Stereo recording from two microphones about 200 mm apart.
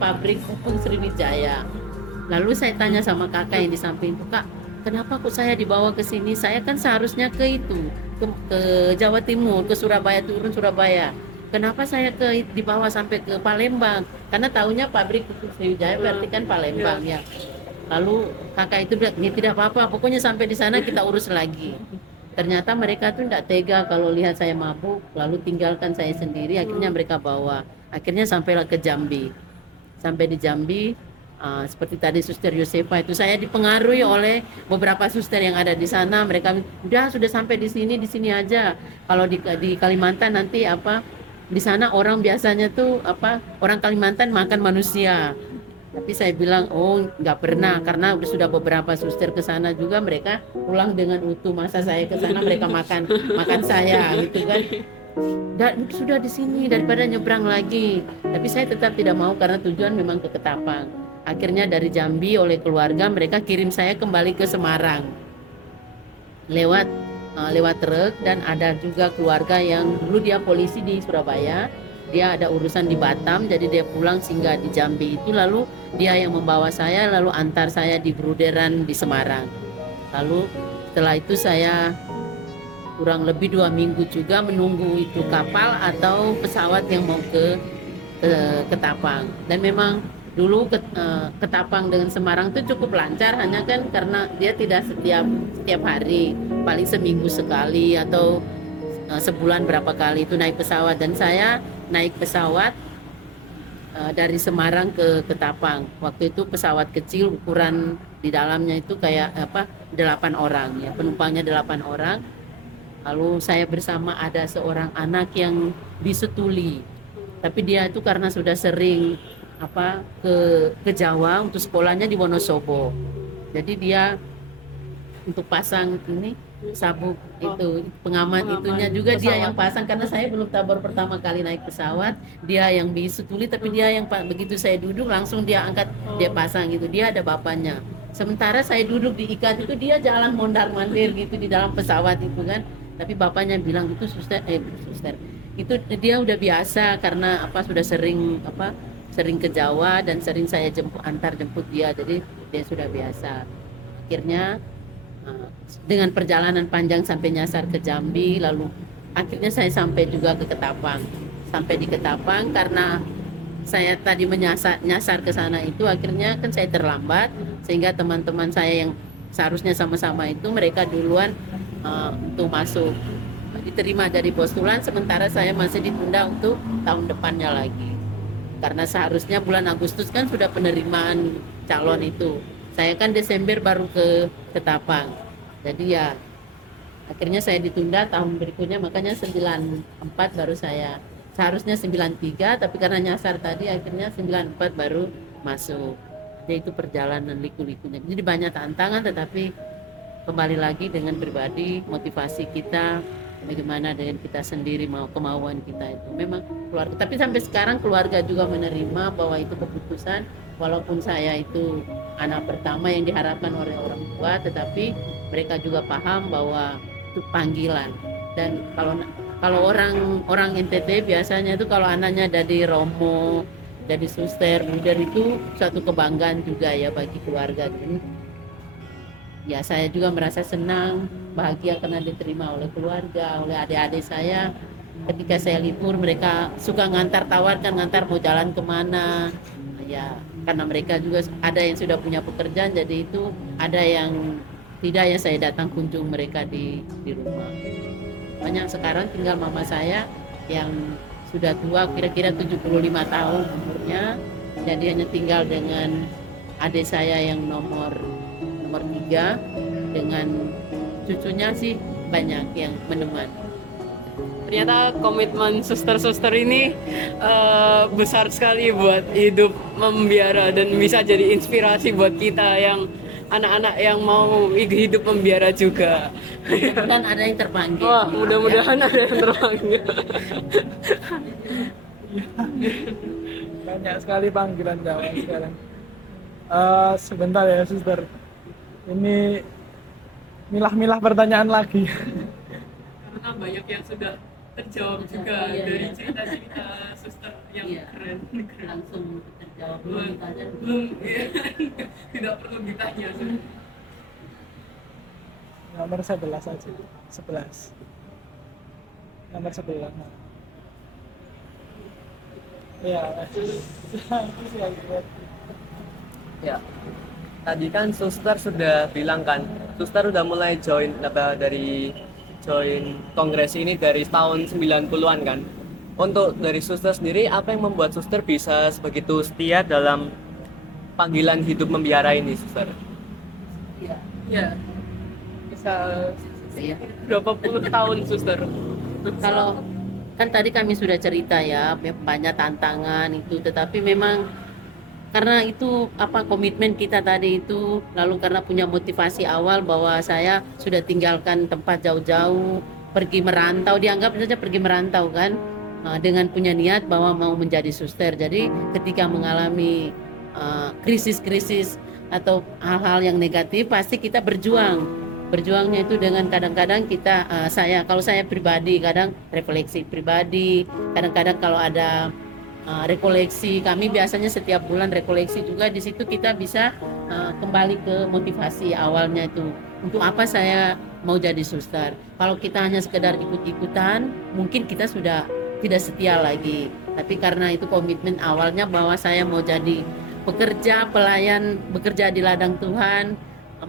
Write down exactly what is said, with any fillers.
pabrik pupuk Sriwijaya. Lalu saya tanya sama kakak yang di samping itu, Kak, kenapa kok saya dibawa ke sini? Saya kan seharusnya ke itu, ke, ke Jawa Timur, ke Surabaya, turun Surabaya. Kenapa saya ke dibawa sampai ke Palembang? Karena tahunya pabrik pupuk Sriwijaya berarti kan Palembang ya. Lalu kakak itu bilang, ini tidak apa-apa, pokoknya sampai di sana kita urus lagi. Ternyata mereka tuh tidak tega kalau lihat saya mabuk, lalu tinggalkan saya sendiri. Akhirnya mereka bawa. Akhirnya sampailah ke Jambi. Sampai di Jambi, uh, seperti tadi Suster Yosefa itu, saya dipengaruhi oleh beberapa suster yang ada di sana. Mereka udah sudah sampai di sini, di sini aja. Kalau di, di Kalimantan nanti apa? Di sana orang biasanya tuh apa? Orang Kalimantan makan manusia. Tapi saya bilang, oh nggak pernah, karena sudah beberapa suster ke sana juga, mereka pulang dengan utuh. Masa saya ke sana mereka makan makan saya gitu kan. Dan sudah di sini daripada nyebrang lagi. Tapi saya tetap tidak mau karena tujuan memang ke Ketapang. Akhirnya dari Jambi oleh keluarga mereka kirim saya kembali ke Semarang lewat uh, lewat truk. Dan ada juga keluarga yang dulu dia polisi di Surabaya, dia ada urusan di Batam, jadi dia pulang singgah di Jambi itu. Lalu dia yang membawa saya, lalu antar saya di Bruderan di Semarang. Lalu setelah itu saya kurang lebih dua minggu juga menunggu itu kapal atau pesawat yang mau ke, ke Ketapang. Dan memang dulu ke, uh, Ketapang dengan Semarang itu cukup lancar, hanya kan karena dia tidak setiap setiap hari, paling seminggu sekali atau uh, sebulan berapa kali itu naik pesawat. Dan saya naik pesawat uh, dari Semarang ke Ketapang. Waktu itu pesawat kecil, ukuran di dalamnya itu kayak apa delapan orang ya, penumpangnya delapan orang. Lalu saya bersama ada seorang anak yang disetuli, tapi dia itu karena sudah sering apa ke ke Jawa untuk sekolahnya di Wonosobo, jadi dia untuk pasang ini sabuk itu pengaman itunya juga pesawat. Dia yang pasang, karena saya belum tahu, baru pertama kali naik pesawat. Dia yang disetuli, tapi dia yang begitu saya duduk langsung dia angkat, dia pasang gitu. Dia ada bapaknya. Sementara saya duduk diikat itu, dia jalan mondar-mandir gitu di dalam pesawat itu kan. Tapi bapaknya bilang itu suster, eh suster, itu dia udah biasa karena apa sudah sering apa sering ke Jawa dan sering saya jemput antar jemput dia, jadi dia sudah biasa. Akhirnya dengan perjalanan panjang sampai nyasar ke Jambi, lalu akhirnya saya sampai juga ke Ketapang. Sampai di Ketapang karena saya tadi menyasar nyasar ke sana itu, akhirnya kan saya terlambat sehingga teman-teman saya yang seharusnya sama-sama itu mereka duluan Uh, untuk masuk diterima dari postulan, sementara saya masih ditunda untuk tahun depannya lagi karena seharusnya bulan Agustus kan sudah penerimaan calon itu. Saya kan Desember baru ke Ketapang, jadi ya akhirnya saya ditunda tahun berikutnya. Makanya sembilan empat baru saya, seharusnya sembilan tiga, tapi karena nyasar tadi akhirnya sembilan empat baru masuk. Jadi itu perjalanan liku-likunya, jadi banyak tantangan, tetapi kembali lagi dengan pribadi, motivasi kita, bagaimana dengan kita sendiri, mau kemauan kita itu memang keluarga. Tapi sampai sekarang keluarga juga menerima bahwa itu keputusan, walaupun saya itu anak pertama yang diharapkan oleh orang tua, tetapi mereka juga paham bahwa itu panggilan. Dan kalau kalau orang orang N T T biasanya itu kalau anaknya jadi romo, jadi suster, leader itu suatu kebanggaan juga ya bagi keluarga. Dan ya saya juga merasa senang, bahagia karena diterima oleh keluarga, oleh adik-adik saya. Ketika saya libur mereka suka ngantar, tawarkan ngantar mau jalan kemana. Ya karena mereka juga ada yang sudah punya pekerjaan, jadi itu ada yang tidak, ya saya datang kunjung mereka di di rumah. Banyak sekarang tinggal mama saya yang sudah tua, kira-kira tujuh puluh lima tahun umurnya, jadi hanya tinggal dengan adik saya yang nomor nomor tiga, dengan cucunya sih banyak yang menemani. Ternyata komitmen suster-suster ini uh, besar sekali buat hidup membiara dan bisa jadi inspirasi buat kita yang anak-anak yang mau hidup membiara juga. Dan ada yang terpanggil. Wah, mudah-mudahan ya. Ada yang terpanggil. Banyak sekali panggilan zaman sekarang. Uh, sebentar ya, suster. Ini milah-milah pertanyaan lagi. Karena banyak yang sudah terjawab juga iya, dari iya. cerita-cerita suster yang iya. keren, keren. Langsung terjawab. Belum, belum iya. Tidak perlu ditanya. Nomor sebelas aja. sebelas. Nomor sebelas. Ya. Ya. Tadi kan suster sudah bilang kan, suster udah mulai join apa dari join kongres ini dari tahun sembilan puluhan kan. Untuk dari suster sendiri, apa yang membuat suster bisa sebegitu setia dalam panggilan hidup membiara ini, suster? Iya, ya. Bisa ya. Berapa puluh tahun, suster? Kalau kan tadi kami sudah cerita ya, banyak tantangan itu, tetapi memang karena itu apa komitmen kita tadi itu, lalu karena punya motivasi awal bahwa saya sudah tinggalkan tempat jauh-jauh, pergi merantau, dianggap saja pergi merantau kan, dengan punya niat bahwa mau menjadi suster. Jadi ketika mengalami uh, krisis-krisis atau hal-hal yang negatif, pasti kita berjuang. Berjuangnya itu dengan kadang-kadang kita, uh, saya kalau saya pribadi kadang refleksi pribadi, kadang-kadang kalau ada Uh, rekoleksi, kami biasanya setiap bulan rekoleksi juga, di situ kita bisa uh, kembali ke motivasi awalnya itu, untuk apa saya mau jadi suster. Kalau kita hanya sekedar ikut-ikutan, mungkin kita sudah tidak setia lagi. Tapi karena itu komitmen awalnya bahwa saya mau jadi pekerja, pelayan, bekerja di ladang Tuhan,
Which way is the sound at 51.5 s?
60° right (ahead or behind).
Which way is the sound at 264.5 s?
35° right (ahead or behind).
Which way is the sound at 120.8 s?
65° right (ahead or behind).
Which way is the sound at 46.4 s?
60° right (ahead or behind).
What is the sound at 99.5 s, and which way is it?
Speech, 65° right (ahead or behind).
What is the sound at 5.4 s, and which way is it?
A woman's voice, 60° right (ahead or behind).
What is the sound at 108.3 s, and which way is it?
Speech, 65° right (ahead or behind).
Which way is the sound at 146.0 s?
50° right (ahead or behind).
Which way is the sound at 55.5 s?
60° right (ahead or behind).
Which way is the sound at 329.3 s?
Centre (ahead or behind).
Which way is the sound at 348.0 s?
50° right (ahead or behind).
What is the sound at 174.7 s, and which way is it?
A woman's voice, 55° right (ahead or behind).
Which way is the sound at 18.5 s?
60° right (ahead or behind).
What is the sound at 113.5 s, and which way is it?
Speech, 65° right (ahead or behind).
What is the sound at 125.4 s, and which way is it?
A woman's voice, 70° right (ahead or behind).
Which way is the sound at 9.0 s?
65° right (ahead or behind).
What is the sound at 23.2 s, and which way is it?
Speech, 60° right (ahead or behind).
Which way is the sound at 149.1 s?
55° right (ahead or behind).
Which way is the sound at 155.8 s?
55° right (ahead or behind).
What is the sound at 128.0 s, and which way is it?
A woman's voice, 60° right (ahead or behind).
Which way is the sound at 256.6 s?
55° right (ahead or behind).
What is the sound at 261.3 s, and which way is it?
Speech, 55° right (ahead or behind).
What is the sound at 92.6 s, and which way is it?
A woman's voice, 65° right (ahead or behind).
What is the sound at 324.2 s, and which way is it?
A man's voice, 30° right (ahead or behind).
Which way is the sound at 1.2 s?
65° right (ahead or behind).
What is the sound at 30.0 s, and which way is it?
Speech, 65° right (ahead or behind).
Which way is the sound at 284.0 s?
25° right (ahead or behind).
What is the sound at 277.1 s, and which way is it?
Speech, 60° right (ahead or behind).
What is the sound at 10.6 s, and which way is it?
A woman's voice, 60° right (ahead or behind).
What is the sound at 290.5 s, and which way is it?
A man's voice, 15° right (ahead or behind).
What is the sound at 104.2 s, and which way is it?
Speech, 60° right (ahead or behind).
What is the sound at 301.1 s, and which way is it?
Chuckle, 50° left (ahead or behind).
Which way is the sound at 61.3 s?
55° right (ahead or behind).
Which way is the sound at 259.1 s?
60° right (ahead or behind).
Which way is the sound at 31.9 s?
60° right (ahead or behind).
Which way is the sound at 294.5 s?
50° left (ahead or behind).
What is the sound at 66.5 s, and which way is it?
Speech, 55° right (ahead or behind).